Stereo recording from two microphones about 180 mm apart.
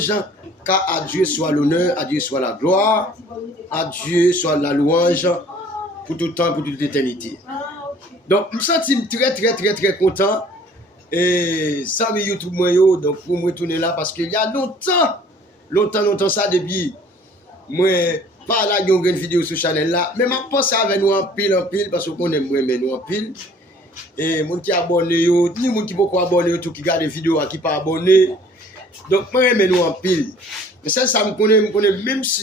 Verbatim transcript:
Jean, car à Dieu soit l'honneur, à Dieu soit la gloire, à Dieu soit la louange pour tout le temps, pour toute l'éternité. Donc, je me sens très, très, très, très content. Et ça, me YouTube, moi, donc, pour me retourner là, parce qu'il y a longtemps, longtemps, longtemps, ça, depuis, moi, pas là, il y a une vidéo sur la chaîne là, mais je pense avec nous en pile, en pile, parce qu'on aime moins, mais nous en pile. Et les gens qui abonnent, ni les gens qui ne sont pas abonnés, tout qui regardent les vidéos, qui ne sont pas abonnés. Donc, moi, j'aime nous en pile. Mais ça, ça me connaît, me connaît, même si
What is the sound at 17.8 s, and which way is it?
A man's voice, 50° left (ahead or behind).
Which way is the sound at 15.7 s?
50° left (ahead or behind).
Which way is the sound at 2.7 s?
50° left (ahead or behind).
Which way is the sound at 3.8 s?
10° left (ahead or behind).